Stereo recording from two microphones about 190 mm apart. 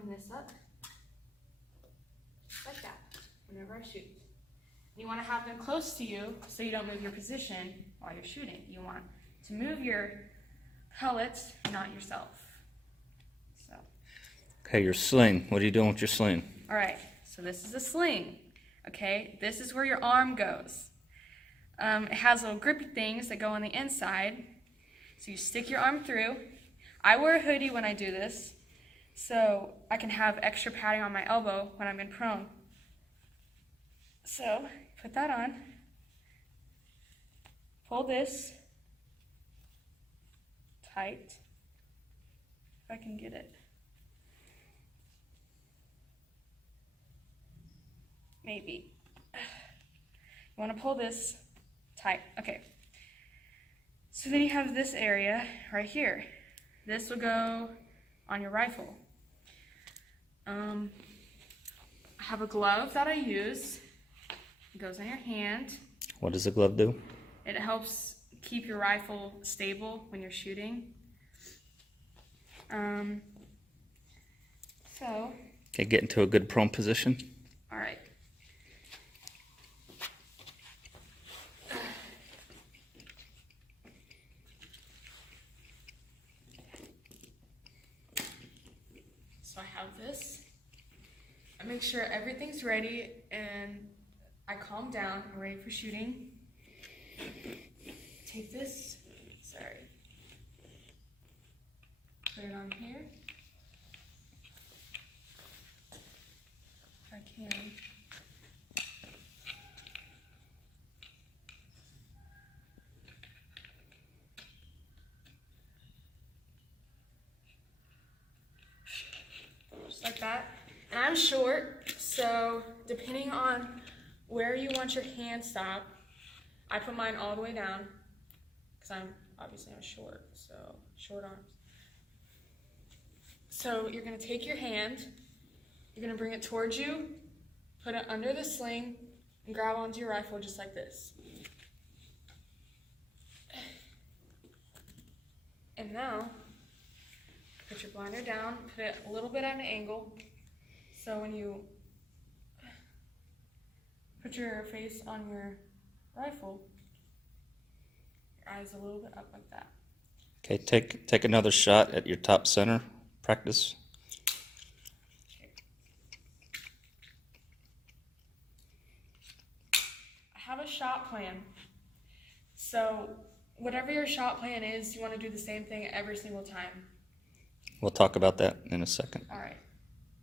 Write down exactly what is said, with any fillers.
this up like that whenever I shoot. You want to have them close to you so you don't move your position while you're shooting. You want to move your pellets, not yourself. So. Okay, your sling. What are you doing with your sling? All right, so this is a sling. Okay, this is where your arm goes. Um, it has little grippy things that go on the inside. So you stick your arm through. I wear a hoodie when I do this, so I can have extra padding on my elbow when I'm in prone. So, put that on. Pull this tight, if I can get it. Maybe. You want to pull this tight. Okay. So then you have this area right here. This will go on your rifle. Um, I have a glove that I use. It goes on your hand. What does the glove do? It helps keep your rifle stable when you're shooting. Um, so. Okay, get into a good prone position. All right. So I have this. I make sure everything's ready and I calm down. I'm ready for shooting. Take this, sorry. Put it on here. If I can. Just like that. And I'm short, so depending on where you want your hand stop, I put mine all the way down because I'm obviously I'm short, so short arms. So you're going to take your hand, you're going to bring it towards you, put it under the sling, and grab onto your rifle just like this. And now, put your blinder down, put it a little bit at an angle, so when you put your face on your rifle, your eyes a little bit up like that. Okay, take take another shot at your top center. Practice. Okay. I have a shot plan. So whatever your shot plan is, you want to do the same thing every single time. We'll talk about that in a second. All right.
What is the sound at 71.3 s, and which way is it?
Wheeze, centre (ahead or behind).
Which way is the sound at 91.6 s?
15° right (ahead or behind).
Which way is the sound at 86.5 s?
Centre (ahead or behind).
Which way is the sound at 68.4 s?
10° left (ahead or behind).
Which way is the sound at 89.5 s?
10° right (ahead or behind).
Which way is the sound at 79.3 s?
20° left (ahead or behind).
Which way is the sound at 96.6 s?
5° right (ahead or behind).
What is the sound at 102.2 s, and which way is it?
Speech, 10° right (ahead or behind).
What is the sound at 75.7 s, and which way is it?
A woman's voice, 5° right (ahead or behind).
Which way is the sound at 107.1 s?
10° left (ahead or behind).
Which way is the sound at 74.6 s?
5° left (ahead or behind).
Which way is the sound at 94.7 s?
15° right (ahead or behind).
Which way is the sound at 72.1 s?
Centre (ahead or behind).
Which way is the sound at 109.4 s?
Centre (ahead or behind).